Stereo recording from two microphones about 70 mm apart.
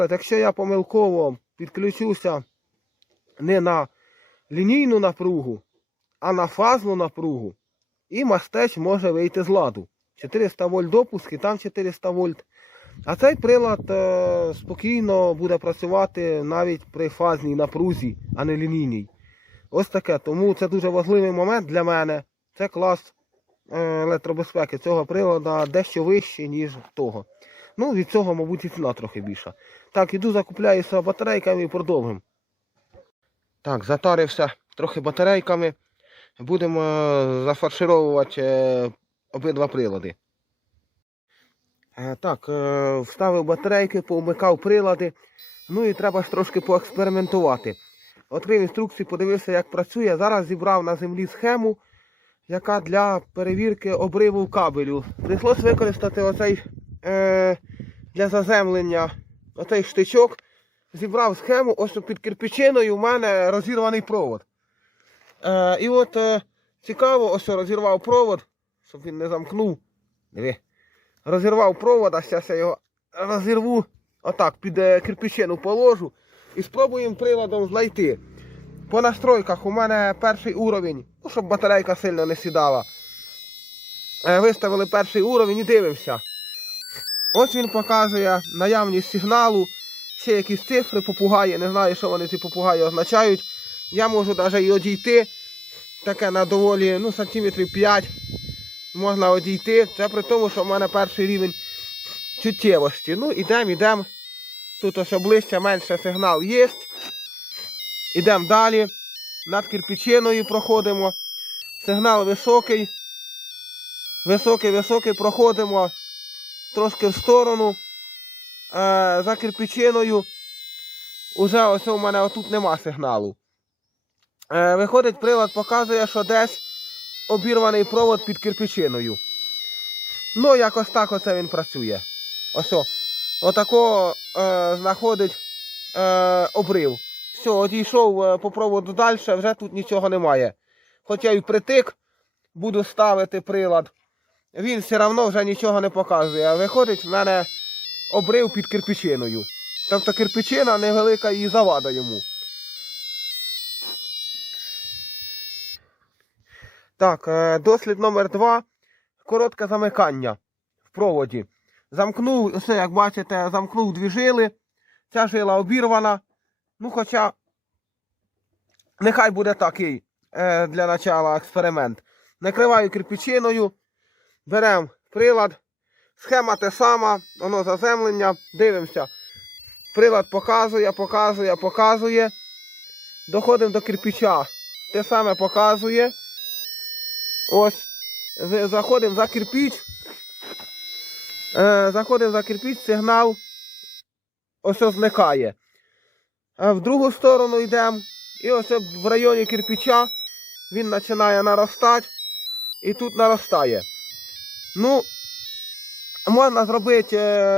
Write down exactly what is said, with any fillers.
Якщо я помилково підключуся не на лінійну напругу, а на фазну напругу, і мастеч може вийти з ладу. чотириста вольт допуск і там чотириста вольт. А цей прилад е, спокійно буде працювати навіть при фазній напрузі, а не лінійній. Ось таке. Тому це дуже важливий момент для мене. Це клас е, електробезпеки цього приладу дещо вищий, ніж того. Ну, від цього, мабуть, і ціна трохи більша. Так, іду закупляюся батарейками і продовжимо. Так, затарився трохи батарейками. Будемо зафаршировувати е, обидва прилади. Е, так, е, вставив батарейки, повмикав прилади. Ну і треба ж трошки поекспериментувати. Відкрив інструкцію, подивився, як працює. Зараз зібрав на землі схему, яка для перевірки обриву кабелю. Прийшлось використати оцей е, для заземлення оцей штичок. Зібрав схему, ось під кирпичиною у мене розірваний провод. Е, і от е, цікаво, ось розірвав провод, щоб він не замкнув. Диви. Розірвав провод, а зараз я його розірву, отак, під е, кирпичину положу. І спробуємо приладом знайти. По настройках у мене перший уровень, ну, щоб батарейка сильно не сідала. Е, виставили перший уровень і дивимося. Ось він показує наявність сигналу. Ще якісь цифри, попугаї, не знаю, що вони ці попугаї означають. Я можу навіть і одійти, таке на доволі, ну, сантиметрів п'ять можна одійти. Це при тому, що в мене перший рівень чуттєвості. Ну, ідемо, ідемо. Тут ось ближче, менше сигнал є. Ідемо далі. Над кирпичиною проходимо. Сигнал високий. Високий, високий, проходимо трошки в сторону. За кирпичиною уже ось у мене отут нема сигналу. Виходить, прилад показує, що десь обірваний провод під кирпичиною. Ну, якось так оце він працює. Ось о. Отако е, знаходить е, обрив. Все, одійшов по проводу далі, вже тут нічого немає. Хоча і притик буду ставити прилад, він все одно вже нічого не показує. Виходить, в мене обрив під кирпичиною. Тобто кирпичина невелика і завада йому. Так, дослід номер два. Коротке замикання в проводі. Замкнув, все, як бачите, замкнув дві жили. Ця жила обірвана. Ну, хоча, нехай буде такий е, для начала експеримент. Накриваю кирпичиною. Беремо прилад. Схема те сама, воно заземлення. Дивимося. Прилад показує, показує, показує. Доходимо до кирпича. Те саме показує. Ось. Заходимо за кирпич. Е, заходимо за кирпич, сигнал ось зникає. А в другу сторону йдемо. І ось в районі кирпича він починає наростати. І тут наростає. Ну, можна зробити...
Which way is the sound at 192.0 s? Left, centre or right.
Left.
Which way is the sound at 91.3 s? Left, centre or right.
Centre.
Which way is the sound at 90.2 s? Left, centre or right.
Centre.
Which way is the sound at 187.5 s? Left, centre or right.
Left.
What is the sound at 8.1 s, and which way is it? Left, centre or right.
Speech, left.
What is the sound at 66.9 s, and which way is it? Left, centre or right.
Speech, left.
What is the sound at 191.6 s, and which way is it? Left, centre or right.
Speech, left.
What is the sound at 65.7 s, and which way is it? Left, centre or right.
Speech, left.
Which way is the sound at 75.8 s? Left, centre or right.
Left.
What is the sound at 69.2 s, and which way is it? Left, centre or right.
Speech, left.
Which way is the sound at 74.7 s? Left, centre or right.
Left.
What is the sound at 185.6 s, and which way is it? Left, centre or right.
Speech, centre.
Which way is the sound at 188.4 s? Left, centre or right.
Left.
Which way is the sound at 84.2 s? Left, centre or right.
Centre.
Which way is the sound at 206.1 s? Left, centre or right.
Left.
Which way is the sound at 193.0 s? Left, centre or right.
Left.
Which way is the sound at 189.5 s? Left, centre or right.
Left.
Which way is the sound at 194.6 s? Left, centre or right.
Left.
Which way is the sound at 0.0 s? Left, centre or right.
Left.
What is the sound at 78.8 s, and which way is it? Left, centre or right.
A man's voice, left.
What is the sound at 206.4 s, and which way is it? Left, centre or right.
Speech, left.